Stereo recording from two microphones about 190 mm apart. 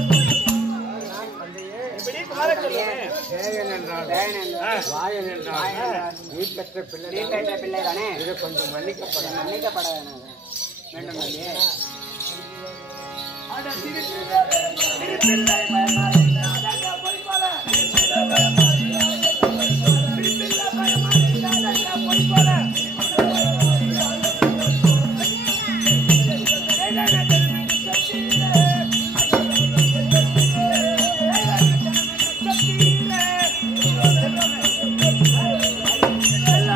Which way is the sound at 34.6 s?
5° left (ahead or behind).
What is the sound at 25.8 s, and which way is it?
Music, 10° left (ahead or behind).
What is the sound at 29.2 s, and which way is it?
Music, 5° left (ahead or behind).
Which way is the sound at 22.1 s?
5° left (ahead or behind).